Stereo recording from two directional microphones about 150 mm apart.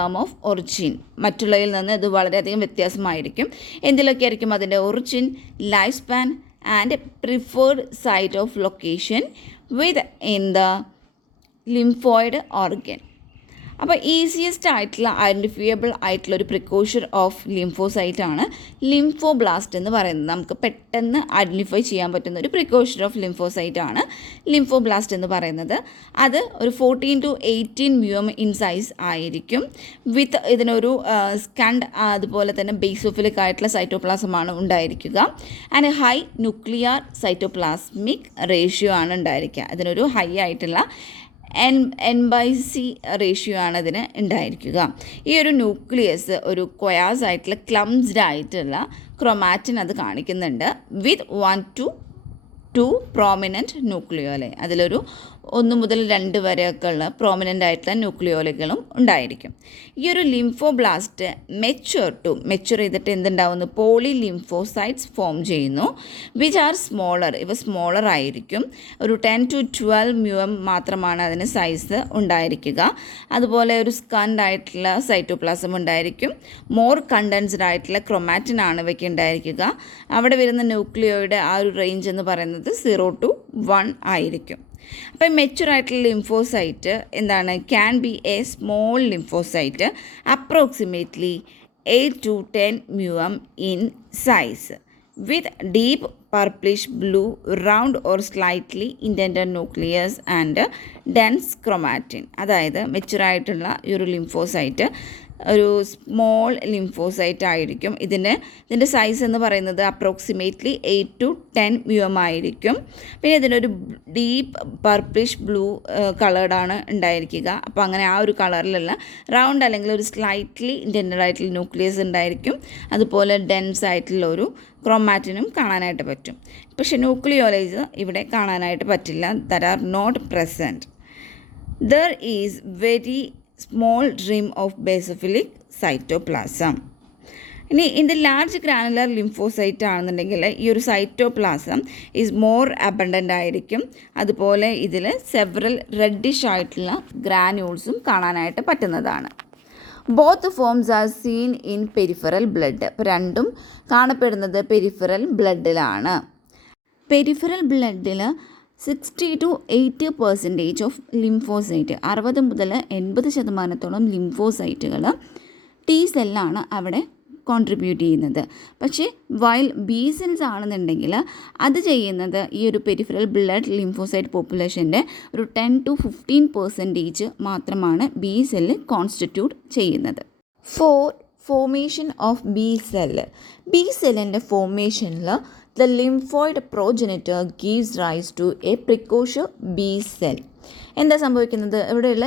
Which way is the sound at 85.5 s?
45° left (ahead or behind).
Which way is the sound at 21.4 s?
35° left (ahead or behind).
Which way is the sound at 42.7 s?
40° left (ahead or behind).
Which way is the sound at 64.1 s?
40° left (ahead or behind).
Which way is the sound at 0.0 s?
35° left (ahead or behind).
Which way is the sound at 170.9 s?
35° left (ahead or behind).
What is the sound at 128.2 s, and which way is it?
A woman's voice, 50° left (ahead or behind).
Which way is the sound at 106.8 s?
45° left (ahead or behind).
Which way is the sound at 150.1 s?
25° left (ahead or behind).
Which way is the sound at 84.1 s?
45° left (ahead or behind).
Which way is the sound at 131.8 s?
50° left (ahead or behind).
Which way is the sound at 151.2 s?
35° left (ahead or behind).